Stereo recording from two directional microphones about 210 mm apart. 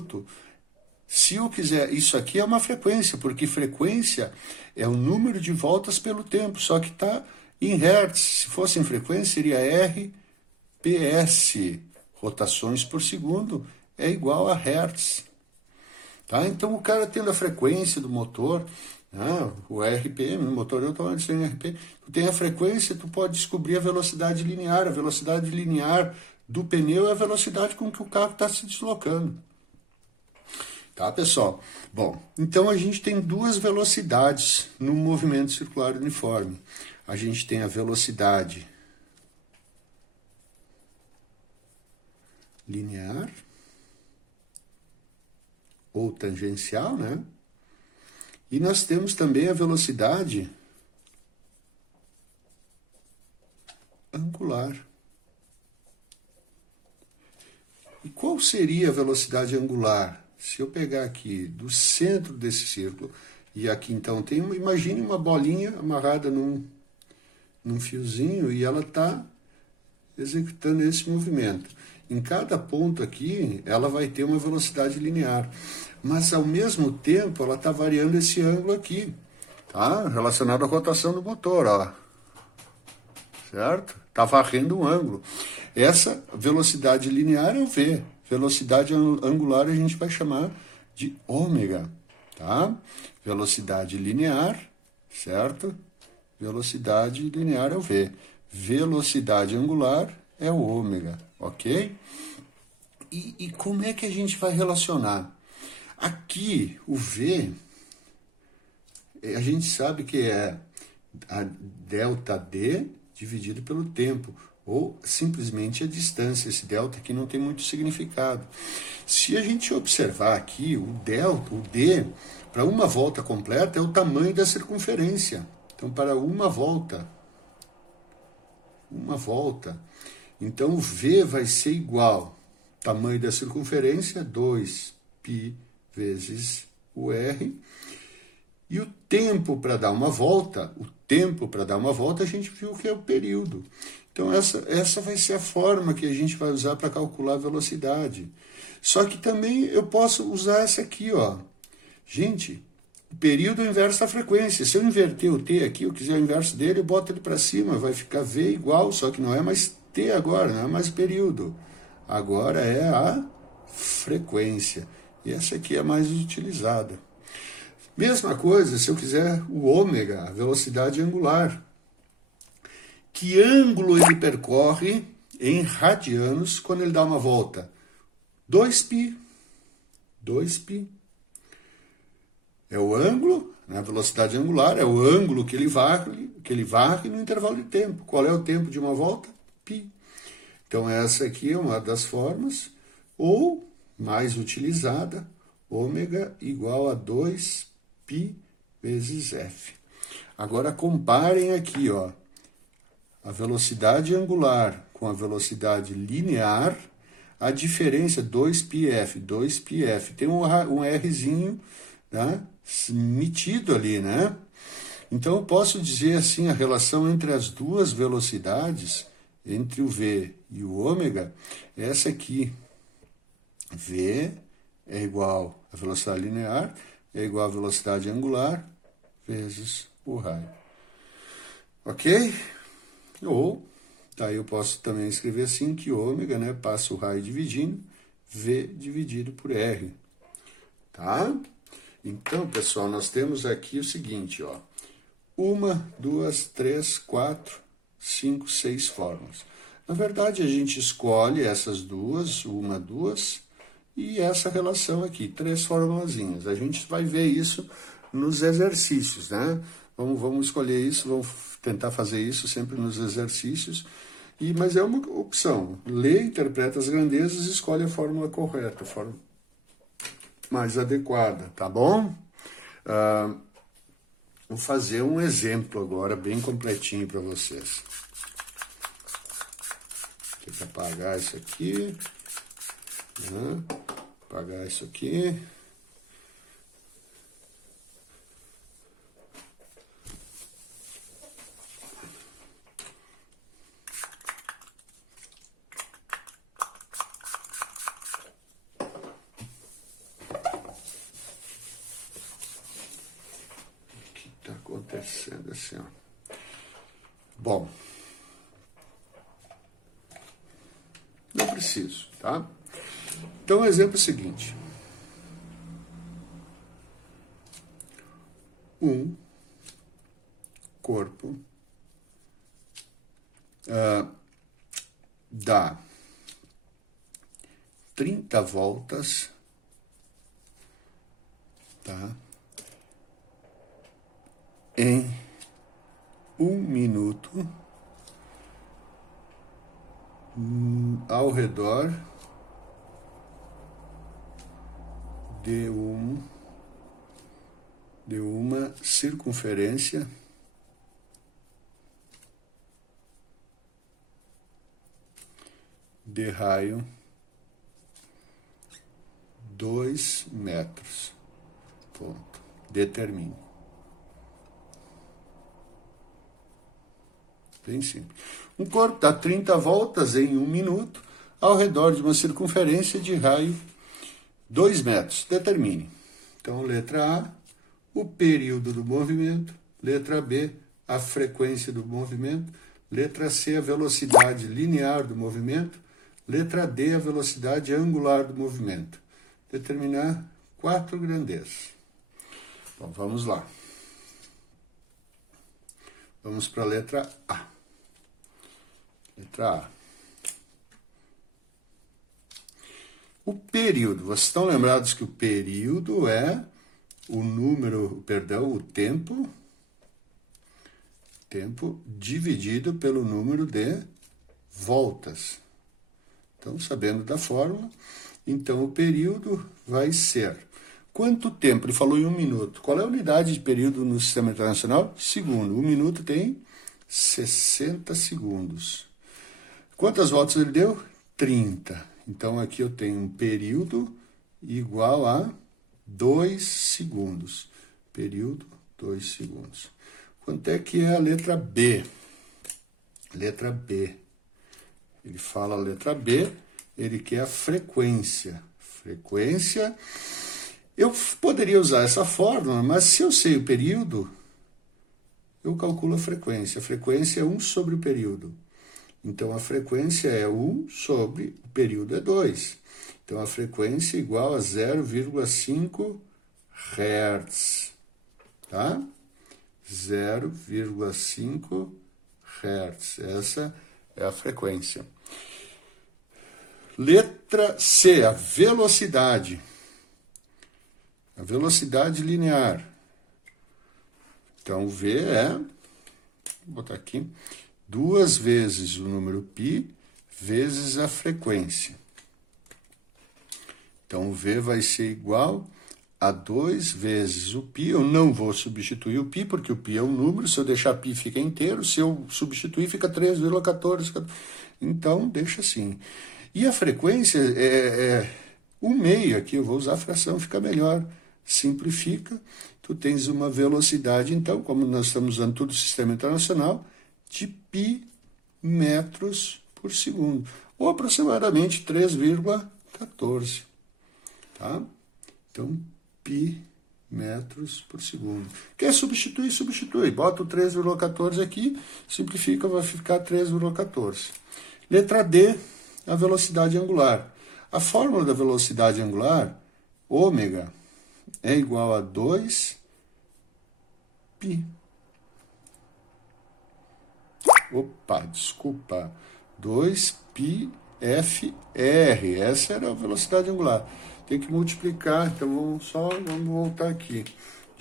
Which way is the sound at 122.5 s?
45° right (ahead or behind).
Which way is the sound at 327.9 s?
45° right (ahead or behind).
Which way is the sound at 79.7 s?
20° right (ahead or behind).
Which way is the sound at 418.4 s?
45° right (ahead or behind).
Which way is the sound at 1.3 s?
35° right (ahead or behind).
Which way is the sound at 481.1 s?
45° right (ahead or behind).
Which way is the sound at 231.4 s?
20° right (ahead or behind).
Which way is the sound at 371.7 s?
25° right (ahead or behind).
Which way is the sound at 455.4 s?
45° right (ahead or behind).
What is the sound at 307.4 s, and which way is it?
Speech, 30° right (ahead or behind).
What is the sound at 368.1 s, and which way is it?
Speech, 35° right (ahead or behind).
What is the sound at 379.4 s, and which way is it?
Speech, 50° right (ahead or behind).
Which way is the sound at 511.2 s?
40° right (ahead or behind).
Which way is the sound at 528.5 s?
35° right (ahead or behind).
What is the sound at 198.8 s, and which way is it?
Speech, 40° right (ahead or behind).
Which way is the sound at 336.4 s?
40° right (ahead or behind).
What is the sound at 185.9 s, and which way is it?
Speech, 35° right (ahead or behind).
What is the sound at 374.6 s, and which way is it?
Speech, 30° right (ahead or behind).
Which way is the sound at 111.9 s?
45° right (ahead or behind).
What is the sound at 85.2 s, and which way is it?
Speech, 25° right (ahead or behind).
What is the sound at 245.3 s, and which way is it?
Speech, 35° right (ahead or behind).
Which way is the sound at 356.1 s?
40° right (ahead or behind).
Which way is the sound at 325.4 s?
45° right (ahead or behind).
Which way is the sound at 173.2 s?
45° right (ahead or behind).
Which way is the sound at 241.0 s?
15° right (ahead or behind).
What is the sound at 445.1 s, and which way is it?
Speech, 30° right (ahead or behind).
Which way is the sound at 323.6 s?
45° right (ahead or behind).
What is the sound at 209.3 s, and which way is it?
Speech, 35° right (ahead or behind).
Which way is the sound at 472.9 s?
50° right (ahead or behind).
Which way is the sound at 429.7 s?
40° right (ahead or behind).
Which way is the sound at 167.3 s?
35° right (ahead or behind).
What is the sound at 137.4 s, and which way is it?
Speech, 45° right (ahead or behind).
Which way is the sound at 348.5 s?
45° right (ahead or behind).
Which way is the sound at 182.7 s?
45° right (ahead or behind).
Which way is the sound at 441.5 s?
35° right (ahead or behind).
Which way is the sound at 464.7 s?
45° right (ahead or behind).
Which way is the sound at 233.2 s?
25° right (ahead or behind).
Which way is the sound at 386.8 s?
50° right (ahead or behind).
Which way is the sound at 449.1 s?
45° right (ahead or behind).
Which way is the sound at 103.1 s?
30° right (ahead or behind).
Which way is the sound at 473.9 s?
20° right (ahead or behind).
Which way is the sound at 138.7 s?
45° right (ahead or behind).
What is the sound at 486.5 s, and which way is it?
Speech, 35° right (ahead or behind).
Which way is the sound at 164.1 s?
40° right (ahead or behind).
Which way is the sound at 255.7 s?
20° right (ahead or behind).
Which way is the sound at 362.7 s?
45° right (ahead or behind).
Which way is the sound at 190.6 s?
45° right (ahead or behind).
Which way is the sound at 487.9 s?
45° right (ahead or behind).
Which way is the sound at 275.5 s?
20° right (ahead or behind).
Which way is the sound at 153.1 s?
40° right (ahead or behind).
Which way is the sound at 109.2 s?
45° right (ahead or behind).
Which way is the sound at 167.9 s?
45° right (ahead or behind).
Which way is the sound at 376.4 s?
50° right (ahead or behind).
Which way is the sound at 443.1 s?
45° right (ahead or behind).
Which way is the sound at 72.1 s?
45° right (ahead or behind).